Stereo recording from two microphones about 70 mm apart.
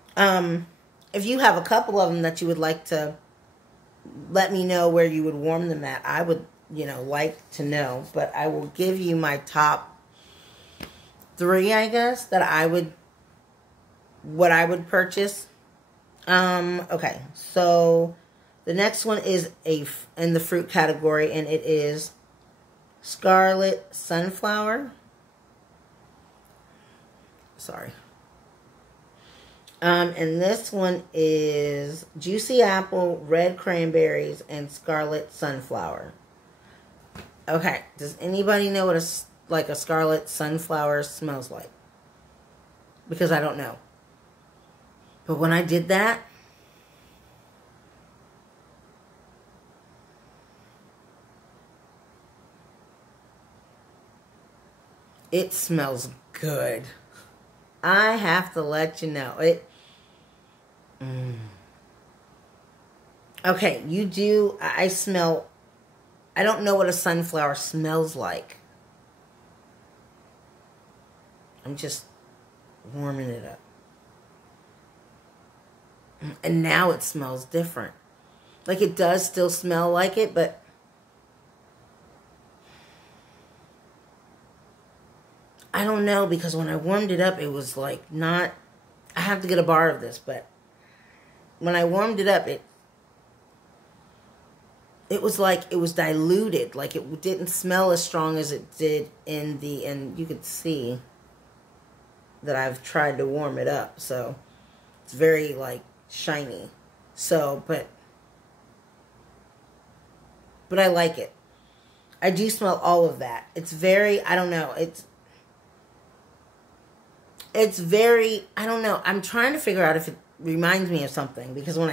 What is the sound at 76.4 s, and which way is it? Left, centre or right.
Speech, centre.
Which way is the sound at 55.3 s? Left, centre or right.
Centre.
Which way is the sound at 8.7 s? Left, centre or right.
Centre.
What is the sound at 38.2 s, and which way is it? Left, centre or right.
Speech, right.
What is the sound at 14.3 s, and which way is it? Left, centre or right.
Speech, centre.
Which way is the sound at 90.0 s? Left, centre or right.
Centre.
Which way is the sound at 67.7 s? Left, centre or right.
Centre.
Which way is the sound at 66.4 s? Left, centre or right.
Centre.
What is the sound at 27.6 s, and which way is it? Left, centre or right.
Speech, centre.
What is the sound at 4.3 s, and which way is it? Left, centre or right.
Speech, centre.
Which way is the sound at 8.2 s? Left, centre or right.
Left.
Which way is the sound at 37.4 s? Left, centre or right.
Centre.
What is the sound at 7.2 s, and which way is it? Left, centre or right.
Speech, centre.